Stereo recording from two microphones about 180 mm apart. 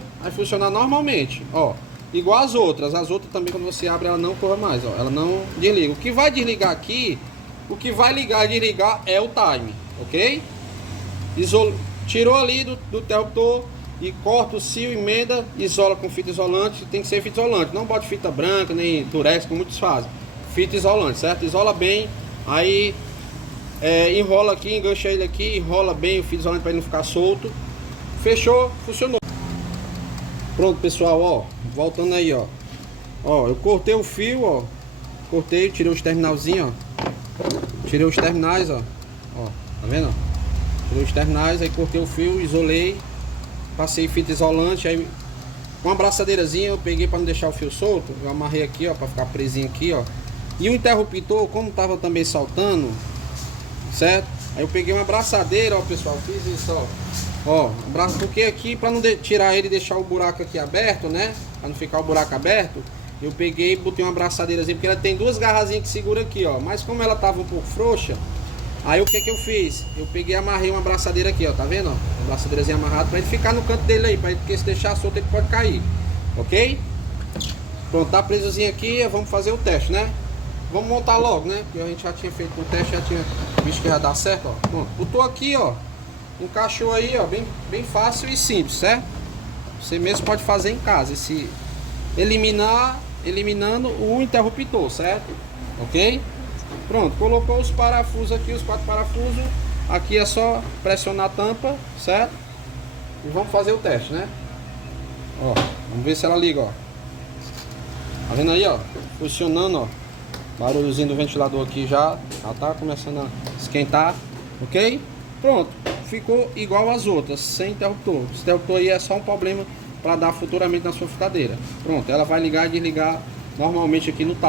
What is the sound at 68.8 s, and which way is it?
Speech, 50° right (ahead or behind).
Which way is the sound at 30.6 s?
50° right (ahead or behind).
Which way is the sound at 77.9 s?
50° right (ahead or behind).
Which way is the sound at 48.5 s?
50° right (ahead or behind).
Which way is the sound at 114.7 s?
75° right (ahead or behind).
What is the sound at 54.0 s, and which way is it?
Speech, 50° right (ahead or behind).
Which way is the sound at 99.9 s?
65° right (ahead or behind).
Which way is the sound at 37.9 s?
55° right (ahead or behind).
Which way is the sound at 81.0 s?
45° right (ahead or behind).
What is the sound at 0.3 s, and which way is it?
Speech, 50° right (ahead or behind).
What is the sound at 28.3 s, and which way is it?
Speech, 55° right (ahead or behind).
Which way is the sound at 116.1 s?
60° right (ahead or behind).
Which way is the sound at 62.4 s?
50° right (ahead or behind).